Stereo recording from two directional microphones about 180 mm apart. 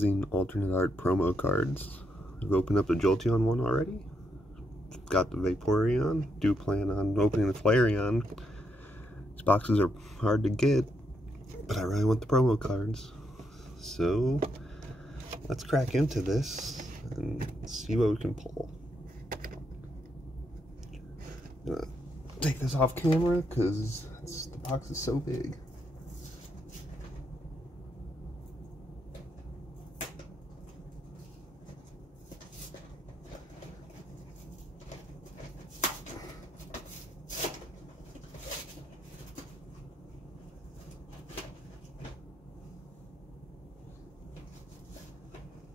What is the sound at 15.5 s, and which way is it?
Speech, centre (ahead or behind).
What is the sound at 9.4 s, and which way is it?
Speech, 10° left (ahead or behind).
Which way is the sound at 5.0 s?
5° left (ahead or behind).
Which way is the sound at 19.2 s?
50° right (ahead or behind).